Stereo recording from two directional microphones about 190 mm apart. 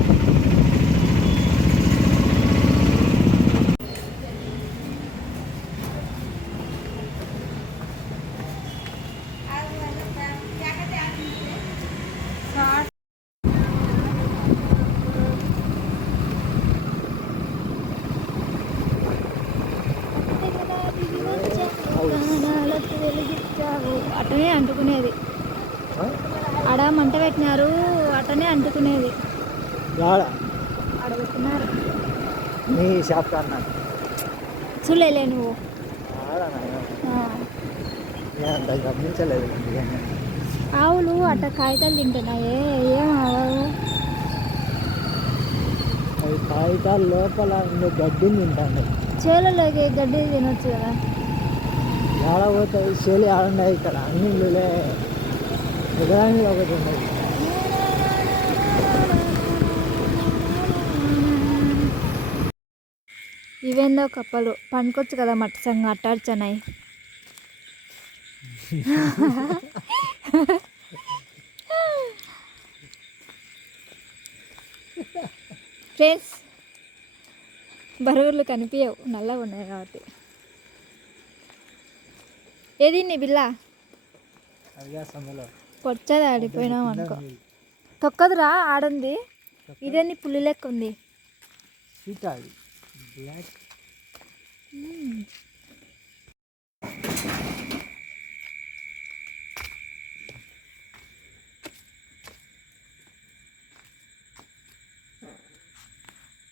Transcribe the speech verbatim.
అటనే అంటుకునేది, ఆడ మంట పెట్టినారు, అటనే అంటుకునేది. ఆడ పెట్టినారు నీ షాప్ చూడలే నువ్వు, గమనించలేదు. ఆవులు అట్ట కాగితాలు తింటున్నాయే, ఏం ఆవు అవి కాగితాలు లోపల గడ్డిని తింటాను. చేలలోకి గడ్డి తినొచ్చు కదా. ఆడ పోతాయి చెలి ఆడున్నాయి, ఇక్కడ అన్ని ఇల్లులే ఎదురాని ఒకటి ఉన్నాయి. ఇవేందో కప్పలు పనుకోవచ్చు కదా, మట్టి సంగ అట్టాడుచున్నాయి. ఫ్రెండ్స్ బరుగులు కనిపించవు, నల్లగా ఉన్నాయి కాబట్టి. ఏది నీ బిల్ల పొచ్చది ఆడిపోయినాం అనుకో, తొక్కదురా ఆడంది. ఇదేంది పుల్లి లెక్క ఉంది.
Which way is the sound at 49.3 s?
20° right (ahead or behind).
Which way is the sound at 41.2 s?
20° right (ahead or behind).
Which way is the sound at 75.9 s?
30° right (ahead or behind).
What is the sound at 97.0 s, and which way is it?
Sliding door, 15° right (ahead or behind).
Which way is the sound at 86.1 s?
40° right (ahead or behind).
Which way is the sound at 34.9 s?
30° right (ahead or behind).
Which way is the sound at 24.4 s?
35° right (ahead or behind).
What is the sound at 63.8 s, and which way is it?
A woman's voice, 25° right (ahead or behind).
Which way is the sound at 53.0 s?
25° left (ahead or behind).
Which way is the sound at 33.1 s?
10° left (ahead or behind).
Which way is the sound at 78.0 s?
35° right (ahead or behind).